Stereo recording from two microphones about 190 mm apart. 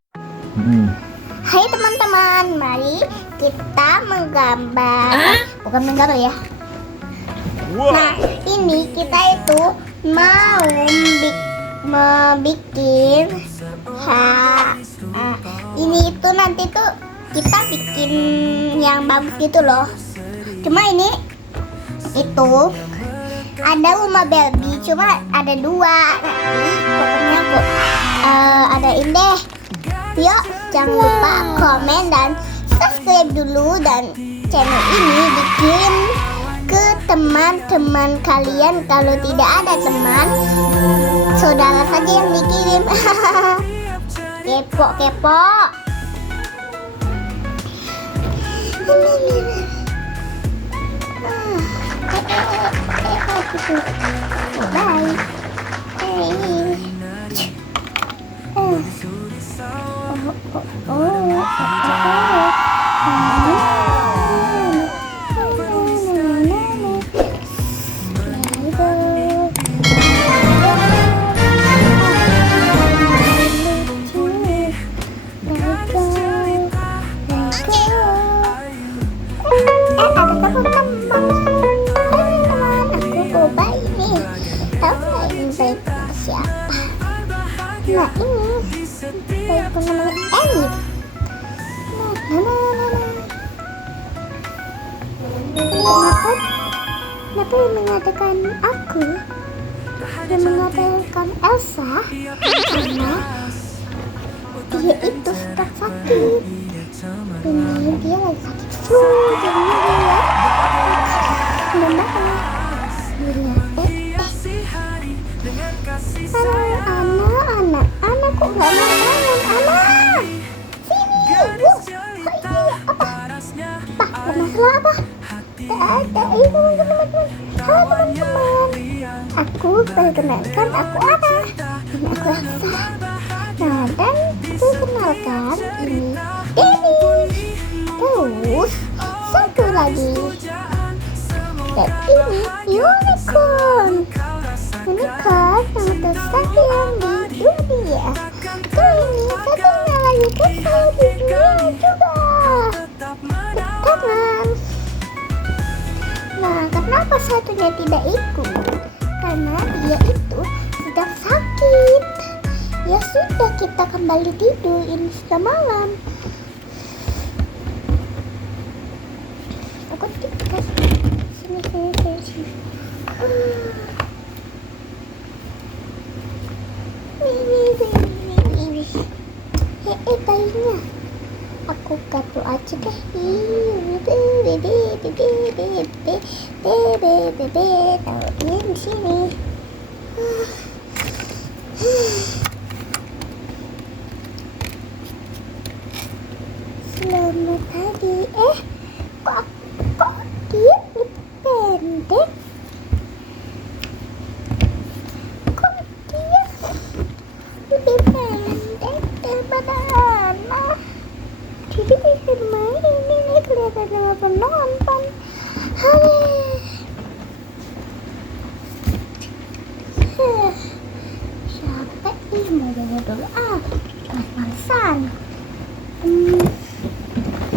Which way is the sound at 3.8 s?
30° left (ahead or behind).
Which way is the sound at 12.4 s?
45° left (ahead or behind).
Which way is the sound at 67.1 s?
Centre (ahead or behind).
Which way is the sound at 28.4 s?
20° left (ahead or behind).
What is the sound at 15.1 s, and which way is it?
Music, 30° left (ahead or behind).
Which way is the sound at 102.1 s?
Centre (ahead or behind).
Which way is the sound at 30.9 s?
Centre (ahead or behind).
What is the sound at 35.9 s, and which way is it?
Music, centre (ahead or behind).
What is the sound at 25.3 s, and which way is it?
A child's voice, 35° left (ahead or behind).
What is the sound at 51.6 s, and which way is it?
Music, centre (ahead or behind).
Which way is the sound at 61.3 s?
Centre (ahead or behind).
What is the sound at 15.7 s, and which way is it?
Child singing, 10° left (ahead or behind).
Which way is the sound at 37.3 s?
20° left (ahead or behind).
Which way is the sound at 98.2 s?
25° left (ahead or behind).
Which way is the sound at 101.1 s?
25° left (ahead or behind).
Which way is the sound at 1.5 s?
25° left (ahead or behind).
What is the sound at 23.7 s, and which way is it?
A child's voice, 20° left (ahead or behind).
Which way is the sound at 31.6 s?
20° left (ahead or behind).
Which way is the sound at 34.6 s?
Centre (ahead or behind).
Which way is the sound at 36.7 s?
20° left (ahead or behind).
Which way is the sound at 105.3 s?
25° left (ahead or behind).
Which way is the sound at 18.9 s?
25° left (ahead or behind).